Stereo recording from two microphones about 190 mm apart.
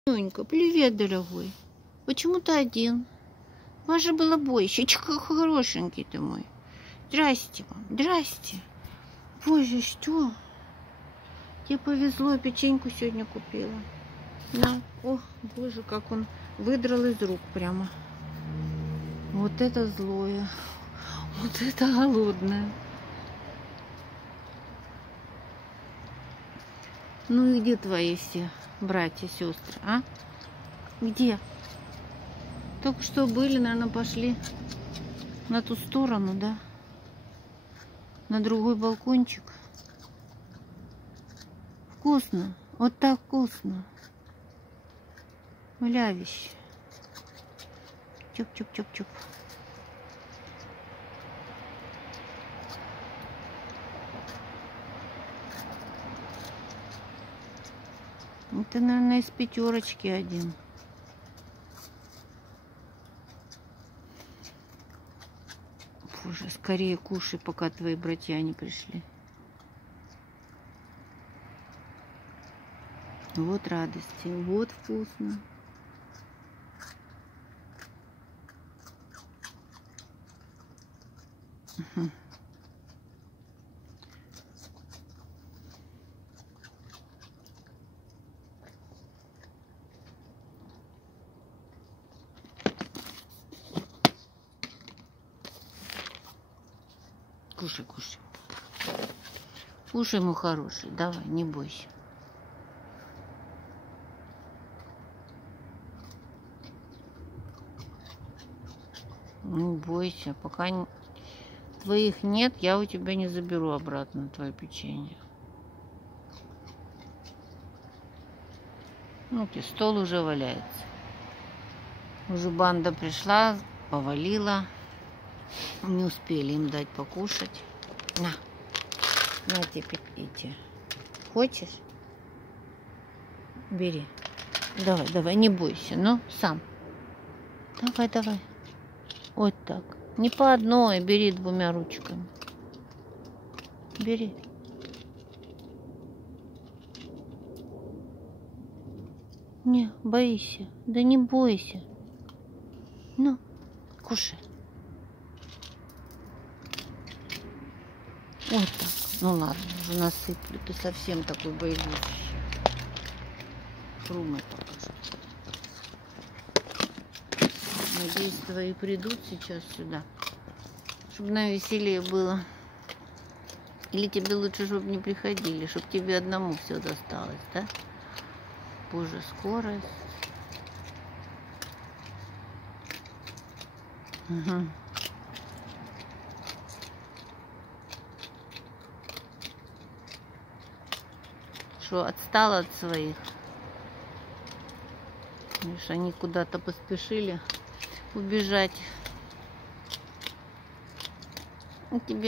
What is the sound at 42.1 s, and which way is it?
Speech, 10° right (ahead or behind).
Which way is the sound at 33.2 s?
5° left (ahead or behind).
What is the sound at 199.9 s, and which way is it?
Scissors, centre (ahead or behind).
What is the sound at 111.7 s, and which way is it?
Speech, 15° left (ahead or behind).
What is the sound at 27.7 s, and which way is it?
Speech, 5° left (ahead or behind).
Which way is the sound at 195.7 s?
5° right (ahead or behind).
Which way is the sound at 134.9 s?
10° right (ahead or behind).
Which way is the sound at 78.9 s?
Centre (ahead or behind).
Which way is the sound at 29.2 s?
35° right (ahead or behind).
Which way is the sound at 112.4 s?
5° right (ahead or behind).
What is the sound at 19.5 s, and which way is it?
Speech, 15° right (ahead or behind).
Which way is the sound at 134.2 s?
15° left (ahead or behind).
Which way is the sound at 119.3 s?
5° right (ahead or behind).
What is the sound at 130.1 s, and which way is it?
Speech, 10° right (ahead or behind).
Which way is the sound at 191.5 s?
5° right (ahead or behind).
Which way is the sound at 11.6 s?
10° right (ahead or behind).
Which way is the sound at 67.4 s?
10° right (ahead or behind).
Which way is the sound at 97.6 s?
5° right (ahead or behind).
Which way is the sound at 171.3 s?
5° right (ahead or behind).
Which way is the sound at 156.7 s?
Centre (ahead or behind).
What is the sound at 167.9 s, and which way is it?
Speech, 15° right (ahead or behind).